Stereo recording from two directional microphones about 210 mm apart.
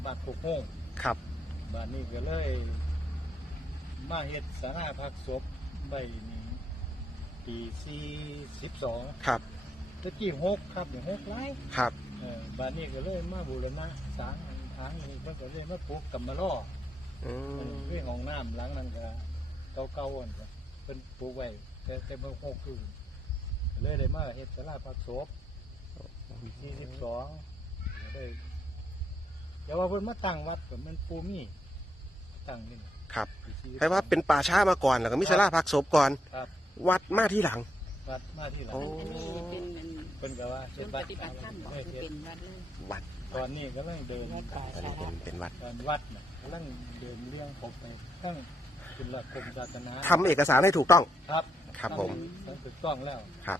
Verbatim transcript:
บ้านโคกโฮ่งครับบ้านนี้ก็เลยมาเฮ็ดศาลาพักศพใบนี้ปีสี่สิบสองครับตะกี้หกครับอย่างหกไร่ครับเออบ้านนี้ก็เลยมาบูรณะสร้างทางนี้เพิ่นก็เลยมาปลูกกำมะล้ออืมเรื่องของน้ำหลังนั้นก็เก่าๆอ่ะเพิ่นปลูกไว้แต่แต่เมื่อหกคืนเลยได้มาเฮ็ดศาลาพักศพสี่สิบสองได้เดี๋ยวว่าเพิ่นมาตั้งวัดก็มันปูมีตั้งนี่ครับแปลว่าเป็นป่าช้ามาก่อนแล้วก็มีศาลาพักศพก่อนวัดมาที่หลังวัดมาที่หลังอันนี้เป็นเป็นก็ว่าเป็นวัดปฏิบัติธรรมเป็นวัดวัดตอนนี้ก็ต้องเดินเป็นเป็นวัดตอนวัดน่ะกำลังเดินเลี้ยงผมไปทั้งเป็นหลักกรมศาสนาทำเอกสารให้ถูกต้องครับครับผมถูกต้องแล้วครับ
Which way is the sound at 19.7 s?
25° left (ahead or behind).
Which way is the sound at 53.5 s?
10° left (ahead or behind).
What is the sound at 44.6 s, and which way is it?
Speech, 30° right (ahead or behind).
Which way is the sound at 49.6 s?
25° left (ahead or behind).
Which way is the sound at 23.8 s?
20° left (ahead or behind).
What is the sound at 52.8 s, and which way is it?
Speech, 25° left (ahead or behind).